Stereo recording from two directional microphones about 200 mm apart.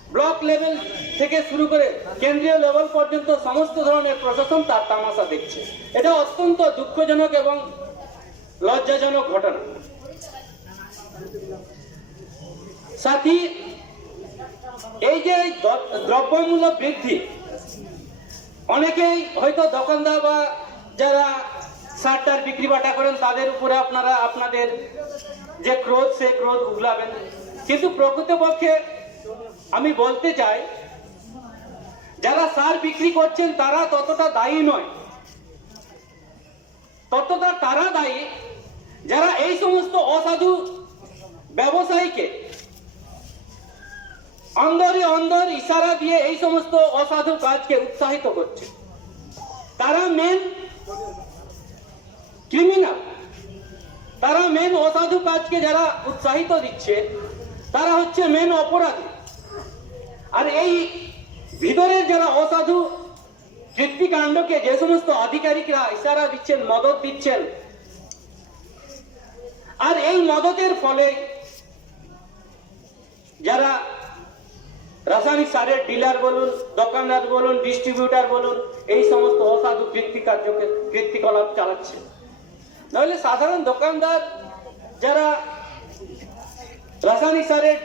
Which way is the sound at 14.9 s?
35° right (ahead or behind).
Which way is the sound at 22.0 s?
35° right (ahead or behind).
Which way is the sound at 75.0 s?
35° right (ahead or behind).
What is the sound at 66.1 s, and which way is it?
A man's voice, 35° right (ahead or behind).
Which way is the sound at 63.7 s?
35° right (ahead or behind).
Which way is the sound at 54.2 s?
35° right (ahead or behind).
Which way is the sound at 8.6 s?
35° right (ahead or behind).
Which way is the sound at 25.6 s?
35° right (ahead or behind).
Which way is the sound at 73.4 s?
35° right (ahead or behind).